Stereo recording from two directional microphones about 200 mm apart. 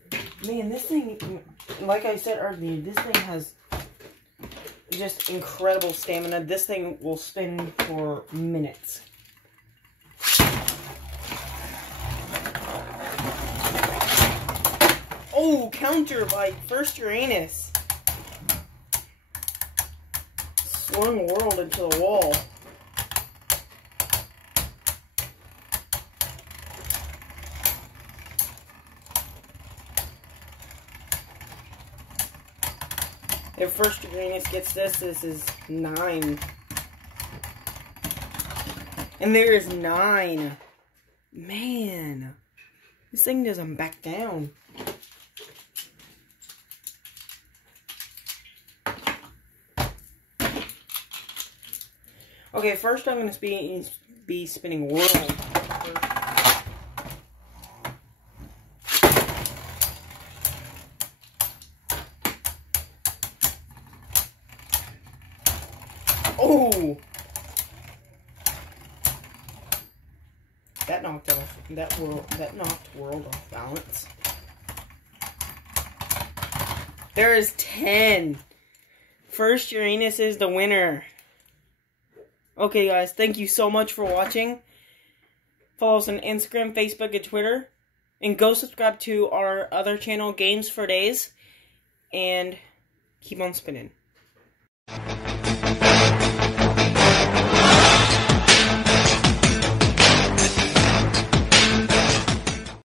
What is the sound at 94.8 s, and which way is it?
Music, centre (ahead or behind).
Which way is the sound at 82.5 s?
40° left (ahead or behind).